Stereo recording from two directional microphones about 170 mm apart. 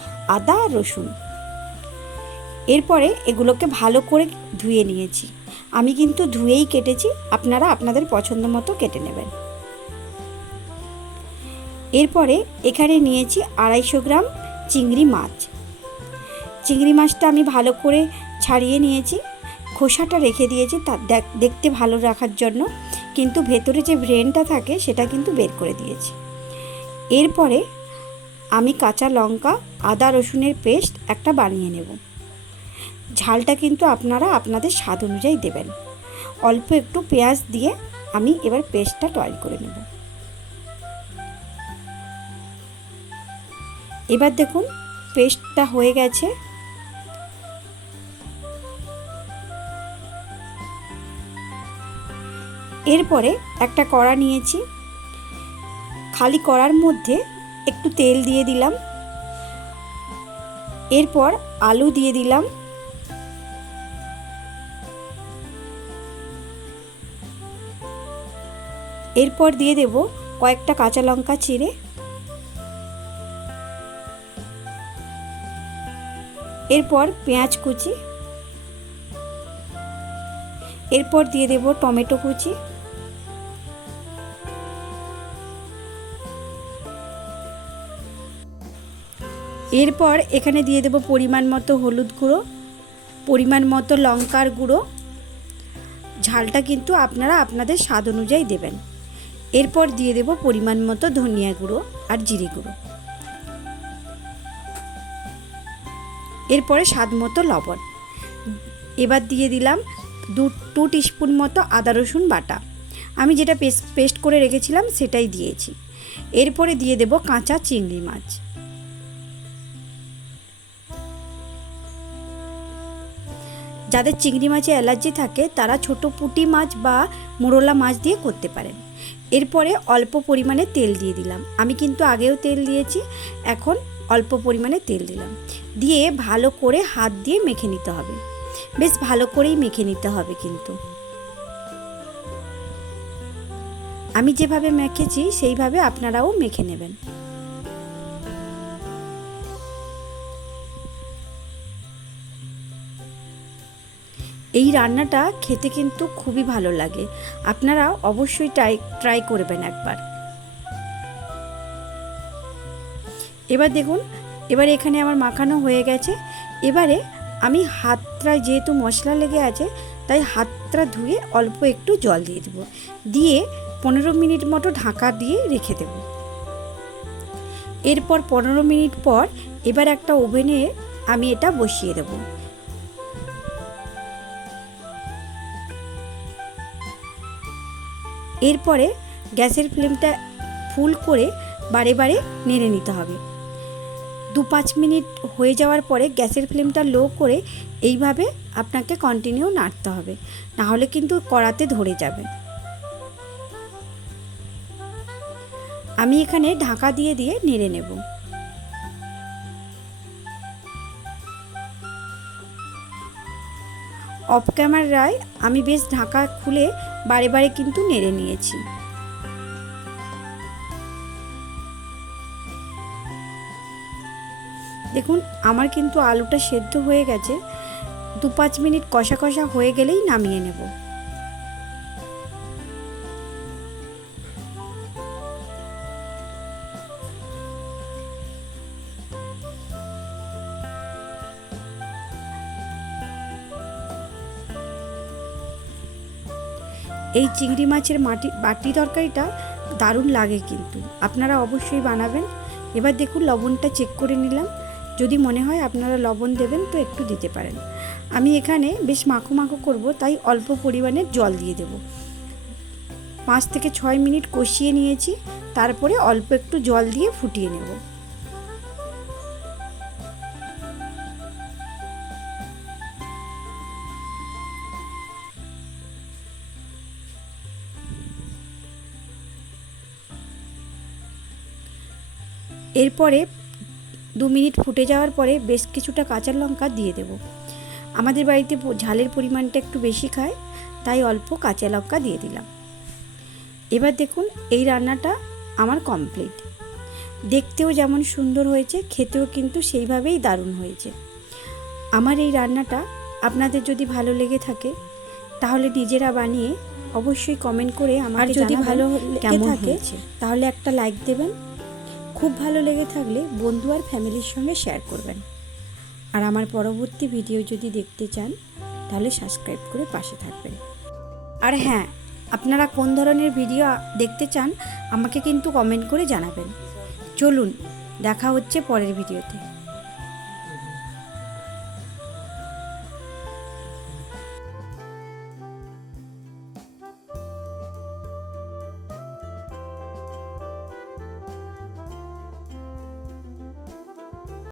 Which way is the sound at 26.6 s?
45° right (ahead or behind).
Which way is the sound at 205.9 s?
45° right (ahead or behind).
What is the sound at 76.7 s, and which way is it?
Speech, 40° right (ahead or behind).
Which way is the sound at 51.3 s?
Centre (ahead or behind).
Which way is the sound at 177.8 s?
45° right (ahead or behind).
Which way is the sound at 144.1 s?
45° right (ahead or behind).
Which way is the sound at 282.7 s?
45° right (ahead or behind).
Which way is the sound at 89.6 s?
45° right (ahead or behind).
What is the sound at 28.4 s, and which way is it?
Speech, 45° right (ahead or behind).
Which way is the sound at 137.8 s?
45° right (ahead or behind).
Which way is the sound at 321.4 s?
50° right (ahead or behind).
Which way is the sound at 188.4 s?
45° right (ahead or behind).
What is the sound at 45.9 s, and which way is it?
Speech, 45° right (ahead or behind).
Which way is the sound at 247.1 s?
50° right (ahead or behind).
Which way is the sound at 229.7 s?
45° right (ahead or behind).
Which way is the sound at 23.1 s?
45° right (ahead or behind).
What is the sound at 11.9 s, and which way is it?
Speech, 45° right (ahead or behind).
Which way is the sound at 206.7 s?
40° right (ahead or behind).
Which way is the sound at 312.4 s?
35° right (ahead or behind).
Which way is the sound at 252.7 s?
45° right (ahead or behind).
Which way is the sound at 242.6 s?
Centre (ahead or behind).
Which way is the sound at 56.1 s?
40° right (ahead or behind).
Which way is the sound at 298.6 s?
40° right (ahead or behind).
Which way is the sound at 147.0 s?
Centre (ahead or behind).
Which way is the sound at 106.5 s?
45° right (ahead or behind).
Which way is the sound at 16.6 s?
40° right (ahead or behind).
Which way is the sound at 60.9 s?
40° right (ahead or behind).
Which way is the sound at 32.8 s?
45° right (ahead or behind).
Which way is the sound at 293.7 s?
45° right (ahead or behind).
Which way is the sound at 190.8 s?
40° right (ahead or behind).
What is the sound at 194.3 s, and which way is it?
Speech, 40° right (ahead or behind).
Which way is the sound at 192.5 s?
40° right (ahead or behind).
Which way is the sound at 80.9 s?
40° right (ahead or behind).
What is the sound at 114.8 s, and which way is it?
Speech, 45° right (ahead or behind).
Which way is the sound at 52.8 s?
40° right (ahead or behind).